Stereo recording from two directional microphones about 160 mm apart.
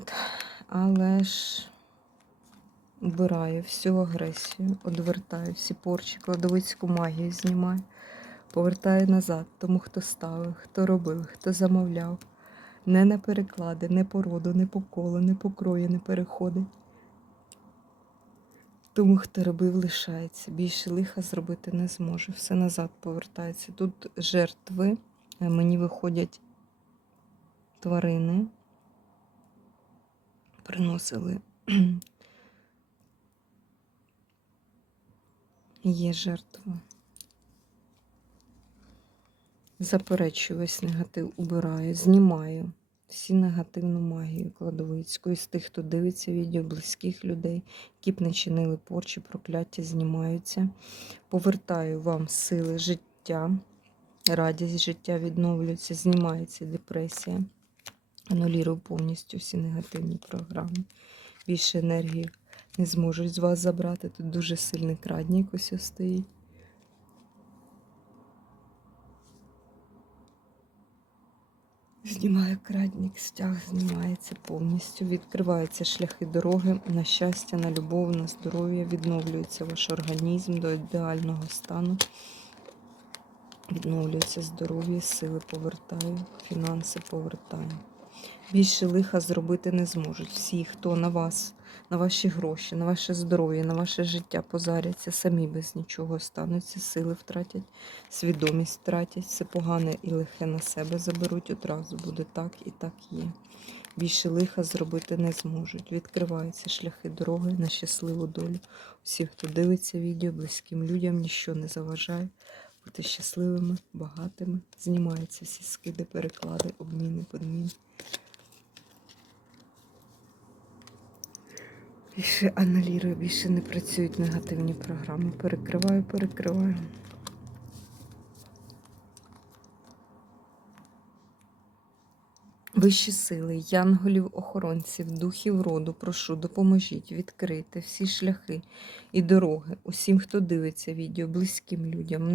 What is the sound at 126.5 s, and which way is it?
Typing, 10° right (ahead or behind).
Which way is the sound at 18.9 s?
40° right (ahead or behind).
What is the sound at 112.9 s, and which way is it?
Speech, 40° right (ahead or behind).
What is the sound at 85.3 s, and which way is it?
Speech, 15° right (ahead or behind).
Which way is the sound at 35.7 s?
40° right (ahead or behind).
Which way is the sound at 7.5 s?
20° right (ahead or behind).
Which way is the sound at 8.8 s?
25° right (ahead or behind).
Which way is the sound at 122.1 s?
15° right (ahead or behind).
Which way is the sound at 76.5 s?
20° right (ahead or behind).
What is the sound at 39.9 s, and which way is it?
Speech, 30° right (ahead or behind).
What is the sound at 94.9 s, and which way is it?
Speech, 30° right (ahead or behind).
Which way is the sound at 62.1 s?
40° right (ahead or behind).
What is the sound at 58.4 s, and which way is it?
Speech, 40° right (ahead or behind).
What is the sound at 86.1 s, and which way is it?
Speech, 30° right (ahead or behind).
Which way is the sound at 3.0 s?
40° right (ahead or behind).